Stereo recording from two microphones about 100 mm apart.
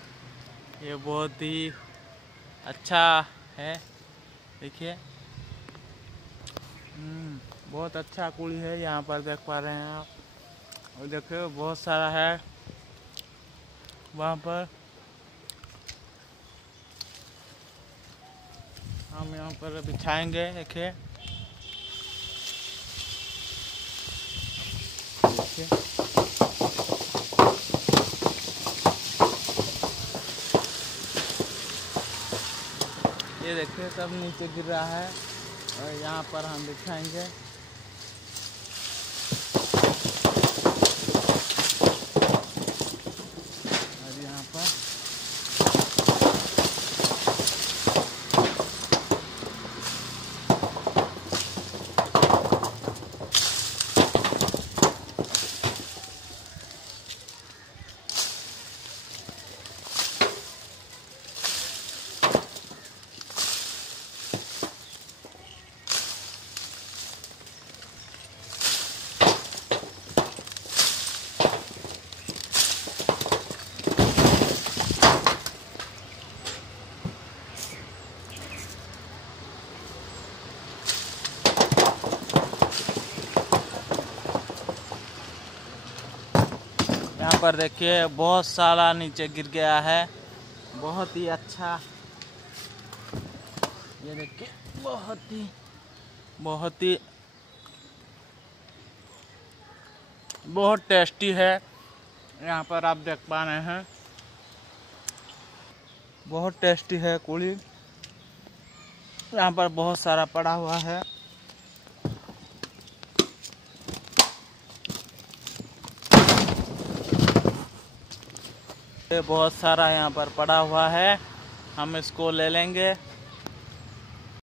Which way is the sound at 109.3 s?
20° left (ahead or behind).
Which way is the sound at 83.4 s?
75° right (ahead or behind).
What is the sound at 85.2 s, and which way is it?
Boat, centre (ahead or behind).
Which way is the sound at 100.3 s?
10° left (ahead or behind).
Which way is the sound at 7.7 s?
25° right (ahead or behind).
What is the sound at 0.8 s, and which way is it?
Speech, 15° right (ahead or behind).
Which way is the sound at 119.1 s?
25° left (ahead or behind).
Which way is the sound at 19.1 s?
15° right (ahead or behind).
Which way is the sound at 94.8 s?
10° right (ahead or behind).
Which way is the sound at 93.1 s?
45° right (ahead or behind).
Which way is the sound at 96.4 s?
15° left (ahead or behind).